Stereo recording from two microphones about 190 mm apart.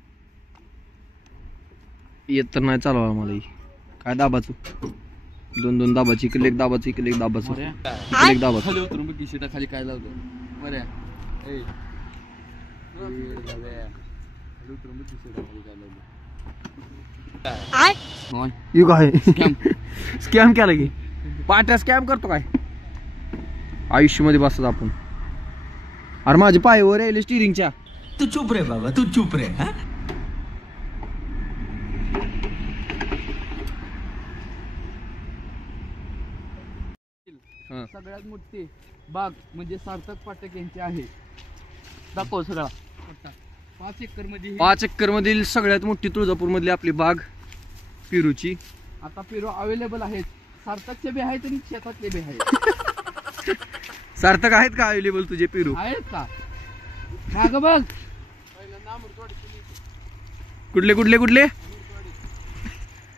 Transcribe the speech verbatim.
येत तर नाही चालवा मला काय दाबाचं दोन दोन दाबाची इकडे एक दाबाचं इकडे एक दाबाचं इकडे एक दाबाचं खाली उतरून बघ शिटा खाली काय लावतो बरं ए खाली उतरून बघ शिटा खाली काय लावतो यू काय स्कॅम स्कॅम केला की पाट्या स्कॅम करतो काय आयुष्यामध्ये बसत आपण अरे माझे पाय वर यायले स्टिअरिंगच्या तू चुप रे बाबा तू चुप रे हा सगळ्यात मोठी बाग म्हणजे सार्थक पाठक यांची आहे दाखव सगळा पाच एकर मध्ये पाच एकर मधील सगळ्यात मोठी तुळजापूर मधली आपली बाग पेरूची आता पेरू अवेलेबल आहेत सार्थकचे बी आहेत आणि शेतातले बी आहेत सार्थक आहेत का अवेलेबल तुझे पेरू आहेत का माग बघ कुठले कुठले कुठले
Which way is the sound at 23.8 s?
5° right (ahead or behind).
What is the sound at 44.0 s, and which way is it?
Speech, 65° right (ahead or behind).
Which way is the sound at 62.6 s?
Centre (ahead or behind).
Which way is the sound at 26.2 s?
15° right (ahead or behind).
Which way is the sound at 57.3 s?
40° left (ahead or behind).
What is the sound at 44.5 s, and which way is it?
Speech, 5° right (ahead or behind).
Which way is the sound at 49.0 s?
15° right (ahead or behind).